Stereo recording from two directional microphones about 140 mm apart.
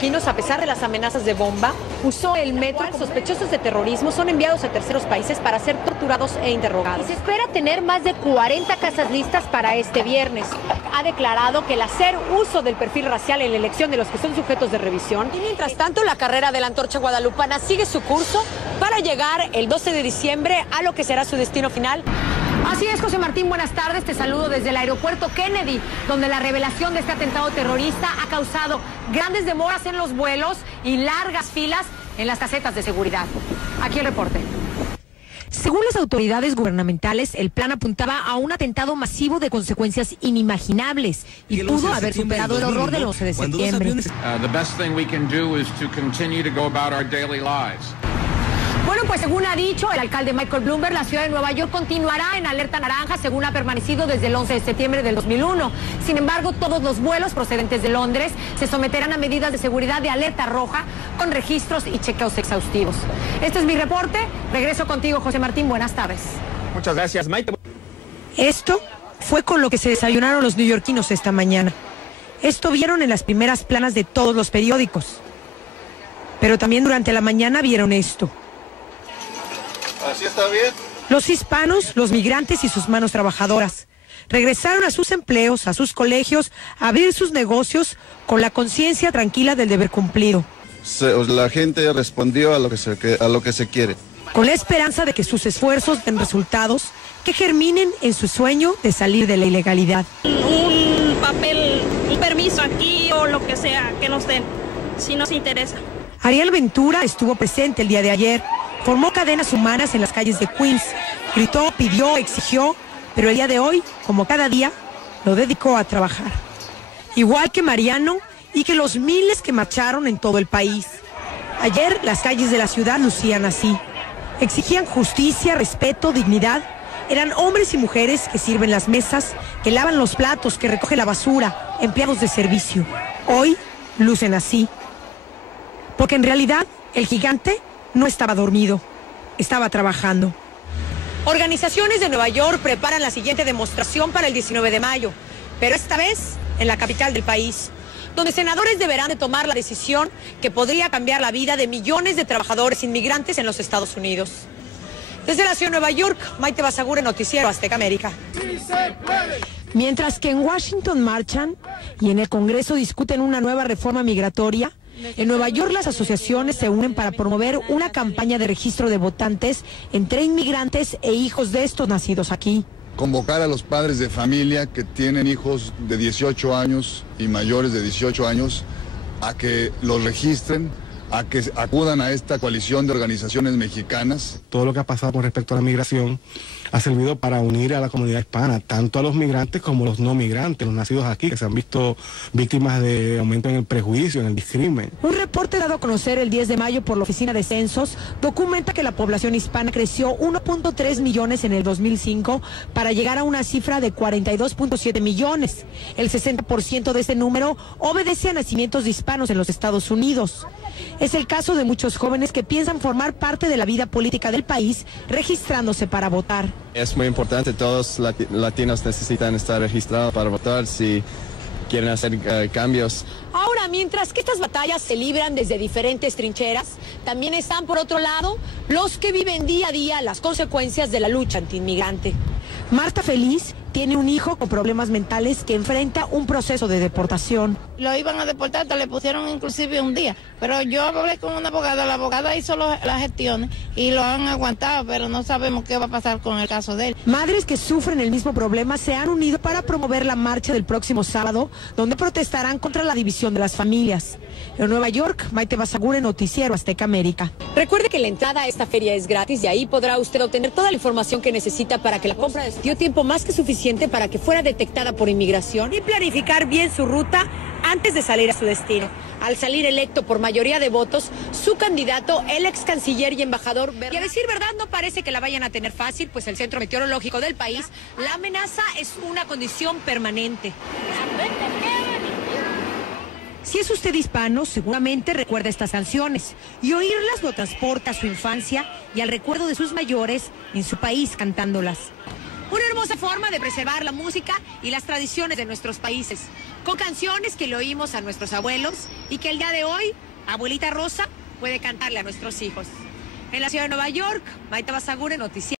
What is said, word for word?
A pesar de las amenazas de bomba, usó el metro. Sospechosos de terrorismo son enviados a terceros países para ser torturados e interrogados. Y se espera tener más de cuarenta casas listas para este viernes. Ha declarado que el hacer uso del perfil racial en la elección de los que son sujetos de revisión. Y mientras tanto, la carrera de la antorcha guadalupana sigue su curso para llegar el doce de diciembre a lo que será su destino final. Así es, José Martín, buenas tardes. Te saludo desde el aeropuerto Kennedy, donde la revelación de este atentado terrorista ha causado grandes demoras en los vuelos y largas filas en las casetas de seguridad. Aquí el reporte. Según las autoridades gubernamentales, el plan apuntaba a un atentado masivo de consecuencias inimaginables y pudo haber superado el horror del once de septiembre. Bueno, pues según ha dicho el alcalde Michael Bloomberg, la ciudad de Nueva York continuará en alerta naranja, según ha permanecido desde el once de septiembre del dos mil uno. Sin embargo, todos los vuelos procedentes de Londres se someterán a medidas de seguridad de alerta roja con registros y chequeos exhaustivos. Este es mi reporte. Regreso contigo, José Martín. Buenas tardes. Muchas gracias, Maite. Esto fue con lo que se desayunaron los neoyorquinos esta mañana. Esto vieron en las primeras planas de todos los periódicos. Pero también durante la mañana vieron esto. Así está bien. Los hispanos, los migrantes y sus manos trabajadoras regresaron a sus empleos, a sus colegios, a abrir sus negocios con la conciencia tranquila del deber cumplido. Se, la gente respondió a lo que se, a lo que se quiere. Con la esperanza de que sus esfuerzos den resultados que germinen en su sueño de salir de la ilegalidad. Un papel, un permiso aquí o lo que sea que nos den, si nos interesa. Ariel Ventura estuvo presente el día de ayer. Formó cadenas humanas en las calles de Queens, gritó, pidió, exigió, pero el día de hoy, como cada día, lo dedicó a trabajar. Igual que Mariano y que los miles que marcharon en todo el país. Ayer las calles de la ciudad lucían así. Exigían justicia, respeto, dignidad. Eran hombres y mujeres que sirven las mesas, que lavan los platos, que recogen la basura, empleados de servicio. Hoy lucen así. Porque en realidad el gigante no estaba dormido, estaba trabajando. Organizaciones de Nueva York preparan la siguiente demostración para el diecinueve de mayo, pero esta vez en la capital del país, donde senadores deberán de tomar la decisión que podría cambiar la vida de millones de trabajadores inmigrantes en los Estados Unidos. Desde la ciudad de Nueva York, Maite Basagure, Noticiero Azteca América. ¡Sí se puede! Mientras que en Washington marchan y en el Congreso discuten una nueva reforma migratoria, en Nueva York las asociaciones se unen para promover una campaña de registro de votantes entre inmigrantes e hijos de estos nacidos aquí. Convocar a los padres de familia que tienen hijos de dieciocho años y mayores de dieciocho años a que los registren, a que acudan a esta coalición de organizaciones mexicanas. Todo lo que ha pasado con respecto a la migración ha servido para unir a la comunidad hispana, tanto a los migrantes como a los no migrantes, los nacidos aquí, que se han visto víctimas de aumento en el prejuicio, en el discrimen. Un reporte dado a conocer el diez de mayo por la Oficina de Censos documenta que la población hispana creció uno punto tres millones en el dos mil cinco para llegar a una cifra de cuarenta y dos punto siete millones. El sesenta por ciento de ese número obedece a nacimientos de hispanos en los Estados Unidos. Es el caso de muchos jóvenes que piensan formar parte de la vida política del país registrándose para votar. Es muy importante, todos los latinos necesitan estar registrados para votar si quieren hacer uh, cambios. Ahora, mientras que estas batallas se libran desde diferentes trincheras, también están por otro lado los que viven día a día las consecuencias de la lucha antiinmigrante. Marta Feliz tiene un hijo con problemas mentales que enfrenta un proceso de deportación. Lo iban a deportar, le pusieron inclusive un día, pero yo hablé con una abogada, la abogada hizo los, las gestiones y lo han aguantado, pero no sabemos qué va a pasar con el caso de él. Madres que sufren el mismo problema se han unido para promover la marcha del próximo sábado, donde protestarán contra la división de las familias. En Nueva York, Maite Basagure, Noticiero Azteca América. Recuerde que la entrada a esta feria es gratis y ahí podrá usted obtener toda la información que necesita para que la compra de... dio tiempo más que suficiente para que fuera detectada por inmigración y planificar bien su ruta antes de salir a su destino. Al salir electo por mayoría de votos, su candidato, el ex canciller y embajador... Y a decir verdad, no parece que la vayan a tener fácil, pues el Centro Meteorológico del país, la amenaza es una condición permanente. Si es usted hispano, seguramente recuerda estas canciones y oírlas lo transporta a su infancia y al recuerdo de sus mayores en su país cantándolas. Una hermosa forma de preservar la música y las tradiciones de nuestros países, con canciones que le oímos a nuestros abuelos y que el día de hoy, Abuelita Rosa puede cantarle a nuestros hijos. En la ciudad de Nueva York, Maite Basagure, Noticiero.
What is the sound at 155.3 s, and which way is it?
A woman's voice, 20° left (ahead or behind).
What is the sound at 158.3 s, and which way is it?
Speech, 30° left (ahead or behind).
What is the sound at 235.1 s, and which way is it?
Speech, 30° left (ahead or behind).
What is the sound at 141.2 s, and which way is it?
A woman's voice, 20° left (ahead or behind).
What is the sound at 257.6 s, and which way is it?
Speech, 50° left (ahead or behind).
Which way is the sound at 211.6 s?
30° left (ahead or behind).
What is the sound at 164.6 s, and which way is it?
Speech, 30° left (ahead or behind).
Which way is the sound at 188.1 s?
30° left (ahead or behind).